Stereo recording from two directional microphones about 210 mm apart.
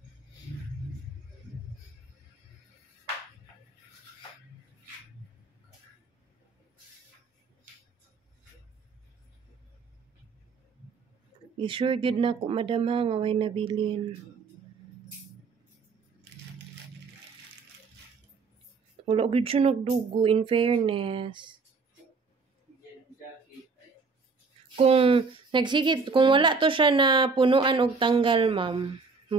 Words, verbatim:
I-sure good na ko madam ha nga way nabilin. Wala gud siya nagdugo in fairness. Kung nagsigit, kung wala to siya na punuan og tanggal ma'am,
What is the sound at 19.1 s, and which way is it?
Speech, 25° right (ahead or behind).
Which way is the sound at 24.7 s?
25° right (ahead or behind).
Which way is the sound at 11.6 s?
25° right (ahead or behind).